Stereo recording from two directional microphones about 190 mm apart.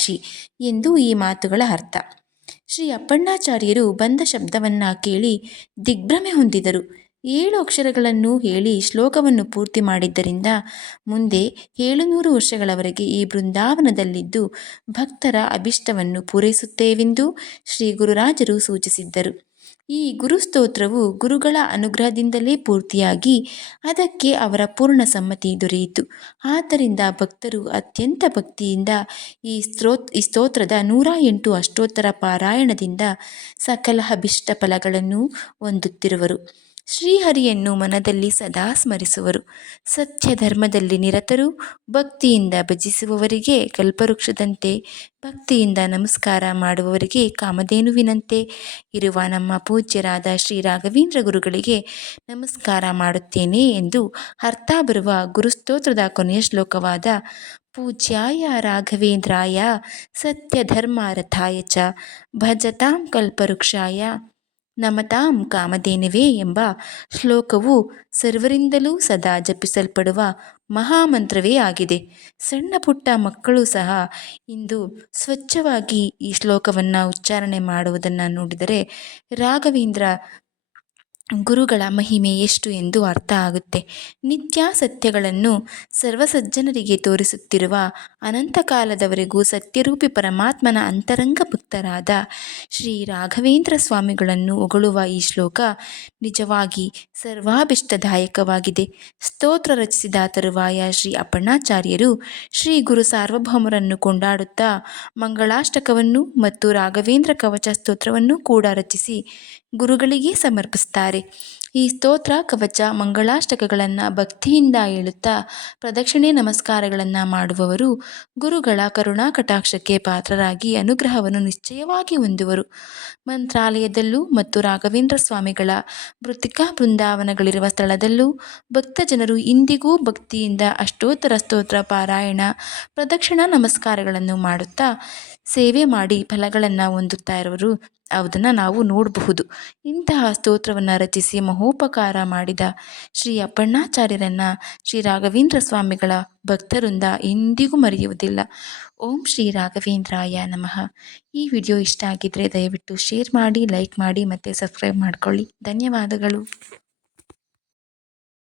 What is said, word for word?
ಸಾಕ್ಷಿ ಎಂದು ಈ ಮಾತುಗಳ ಅರ್ಥ. ಶ್ರೀ ಅಪ್ಪಣ್ಣಾಚಾರ್ಯರು ಬಂದ ಶಬ್ದವನ್ನು ಕೇಳಿ ದಿಗ್ಭ್ರಮೆ ಹೊಂದಿದರು. ಏಳು ಅಕ್ಷರಗಳನ್ನು ಹೇಳಿ ಶ್ಲೋಕವನ್ನು ಪೂರ್ತಿ ಮಾಡಿದ್ದರಿಂದ ಮುಂದೆ ಏಳುನೂರು ವರ್ಷಗಳವರೆಗೆ ಈ ಬೃಂದಾವನದಲ್ಲಿದ್ದು ಭಕ್ತರ ಅಭಿಷ್ಟವನ್ನು ಪೂರೈಸುತ್ತೇವೆಂದು ಶ್ರೀ ಗುರುರಾಜರು ಸೂಚಿಸಿದ್ದರು. ಈ ಗುರುಸ್ತೋತ್ರವು ಗುರುಗಳ ಅನುಗ್ರಹದಿಂದಲೇ ಪೂರ್ತಿಯಾಗಿ ಅದಕ್ಕೆ ಅವರ ಪೂರ್ಣ ಸಮ್ಮತಿ ದೊರೆಯಿತು. ಆದ್ದರಿಂದ ಭಕ್ತರು ಅತ್ಯಂತ ಭಕ್ತಿಯಿಂದ ಈ ಸ್ತೋತ್ ಈ ಸ್ತೋತ್ರದ ನೂರ ಎಂಟು ಅಷ್ಟೋತ್ತರ ಪಾರಾಯಣದಿಂದ ಸಕಲ ಅಭಿಷ್ಟ ಫಲಗಳನ್ನು ಹೊಂದುತ್ತಿರುವರು. ಶ್ರೀಹರಿಯನ್ನು ಮನದಲ್ಲಿ ಸದಾ ಸ್ಮರಿಸುವರು. ಸತ್ಯ ಧರ್ಮದಲ್ಲಿ ನಿರತರು ಭಕ್ತಿಯಿಂದ ಭಜಿಸುವವರಿಗೆ ಕಲ್ಪವೃಕ್ಷದಂತೆ, ಭಕ್ತಿಯಿಂದ ನಮಸ್ಕಾರ ಮಾಡುವವರಿಗೆ ಕಾಮಧೇನುವಿನಂತೆ ಇರುವ ನಮ್ಮ ಪೂಜ್ಯರಾದ ಶ್ರೀ ರಾಘವೇಂದ್ರ ಗುರುಗಳಿಗೆ ನಮಸ್ಕಾರ ಮಾಡುತ್ತೇನೆ ಎಂದು ಅರ್ಥ ಬರುವ ಗುರುಸ್ತೋತ್ರದ ಕೊನೆಯ ಶ್ಲೋಕವಾದ ಪೂಜ್ಯಾಯ ರಾಘವೇಂದ್ರಾಯ ಸತ್ಯಧರ್ಮಾರಥಾಯ ಚ ಭಜತಾಂ ಕಲ್ಪವೃಕ್ಷಾಯ ನಮತಾಂ ಕಾಮಧೇನುವೇ ಎಂಬ ಶ್ಲೋಕವು ಸರ್ವರಿಂದಲೂ ಸದಾ ಜಪಿಸಲ್ಪಡುವ ಮಹಾಮಂತ್ರವೇ ಆಗಿದೆ. ಸಣ್ಣ ಪುಟ್ಟ ಮಕ್ಕಳು ಸಹ ಇಂದು ಸ್ವಚ್ಛವಾಗಿ ಈ ಶ್ಲೋಕವನ್ನು ಉಚ್ಚಾರಣೆ ಮಾಡುವುದನ್ನು ನೋಡಿದರೆ ರಾಘವೇಂದ್ರ ಗುರುಗಳ ಮಹಿಮೆ ಎಷ್ಟು ಎಂದು ಅರ್ಥ ಆಗುತ್ತೆ. ನಿತ್ಯ ಸತ್ಯಗಳನ್ನು ಸರ್ವಸಜ್ಜನರಿಗೆ ತೋರಿಸುತ್ತಿರುವ ಅನಂತ ಕಾಲದವರೆಗೂ ಸತ್ಯರೂಪಿ ಪರಮಾತ್ಮನ ಅಂತರಂಗ ಭಕ್ತರಾದ ಶ್ರೀ ರಾಘವೇಂದ್ರ ಸ್ವಾಮಿಗಳನ್ನು ಹೊಗಳುವ ಈ ಶ್ಲೋಕ ನಿಜವಾಗಿ ಸರ್ವಾಭಿಷ್ಟದಾಯಕವಾಗಿದೆ. ಸ್ತೋತ್ರ ರಚಿಸಿದ ತರುವಾಯ ಶ್ರೀ ಅಪ್ಪಣ್ಣಾಚಾರ್ಯರು ಶ್ರೀ ಗುರು ಸಾರ್ವಭೌಮರನ್ನು ಕೊಂಡಾಡುತ್ತಾ ಮಂಗಳಾಷ್ಟಕವನ್ನು ಮತ್ತು ರಾಘವೇಂದ್ರ ಕವಚ ಸ್ತೋತ್ರವನ್ನು ಕೂಡ ರಚಿಸಿ ಗುರುಗಳಿಗೆ ಸಮರ್ಪಿಸುತ್ತಾರೆ. ಈ ಸ್ತೋತ್ರ ಕವಚ ಮಂಗಳಾಷ್ಟಕಗಳನ್ನು ಭಕ್ತಿಯಿಂದ ಹೇಳುತ್ತಾ ಪ್ರದಕ್ಷಿಣೆ ನಮಸ್ಕಾರಗಳನ್ನು ಮಾಡುವವರು ಗುರುಗಳ ಕರುಣಾ ಕಟಾಕ್ಷಕ್ಕೆ ಪಾತ್ರರಾಗಿ ಅನುಗ್ರಹವನ್ನು ನಿಶ್ಚಯವಾಗಿ ಹೊಂದುವರು. ಮಂತ್ರಾಲಯದಲ್ಲೂ ಮತ್ತು ರಾಘವೇಂದ್ರ ಸ್ವಾಮಿಗಳ ಮೃತ್ತಿಕಾ ಬೃಂದಾವನಗಳಿರುವ ಸ್ಥಳದಲ್ಲೂ ಭಕ್ತ ಜನರು ಇಂದಿಗೂ ಭಕ್ತಿಯಿಂದ ಅಷ್ಟೋತ್ತರ ಸ್ತೋತ್ರ ಪಾರಾಯಣ ಪ್ರದಕ್ಷಿಣಾ ನಮಸ್ಕಾರಗಳನ್ನು ಮಾಡುತ್ತಾ ಸೇವೆ ಮಾಡಿ ಫಲಗಳನ್ನು ಹೊಂದುತ್ತಾ ಇರುವರು ಅದನ್ನು ನಾವು ನೋಡಬಹುದು. ಇಂತಹ ಸ್ತೋತ್ರವನ್ನು ರಚಿಸಿ ಮಹೋಪಕಾರ ಮಾಡಿದ ಶ್ರೀ ಅಪ್ಪಣ್ಣಾಚಾರ್ಯರನ್ನು ಶ್ರೀ ರಾಘವೇಂದ್ರ ಸ್ವಾಮಿಗಳ ಭಕ್ತರಿಂದ ಎಂದಿಗೂ ಮರೆಯುವುದಿಲ್ಲ. ಓಂ ಶ್ರೀ ರಾಘವೇಂದ್ರಾಯ ನಮಃ. ಈ ವಿಡಿಯೋ ಇಷ್ಟ ಆಗಿದ್ದರೆ ದಯವಿಟ್ಟು ಶೇರ್ ಮಾಡಿ, ಲೈಕ್ ಮಾಡಿ ಮತ್ತು ಸಬ್ಸ್ಕ್ರೈಬ್ ಮಾಡಿಕೊಳ್ಳಿ. ಧನ್ಯವಾದಗಳು.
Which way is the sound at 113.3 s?
35° left (ahead or behind).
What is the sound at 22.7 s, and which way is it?
A woman's voice, 30° left (ahead or behind).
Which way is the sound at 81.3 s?
45° left (ahead or behind).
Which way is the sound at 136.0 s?
40° left (ahead or behind).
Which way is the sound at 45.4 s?
40° left (ahead or behind).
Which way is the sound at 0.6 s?
20° left (ahead or behind).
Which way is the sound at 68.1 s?
40° left (ahead or behind).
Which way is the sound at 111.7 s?
35° left (ahead or behind).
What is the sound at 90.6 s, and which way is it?
A woman's voice, 50° left (ahead or behind).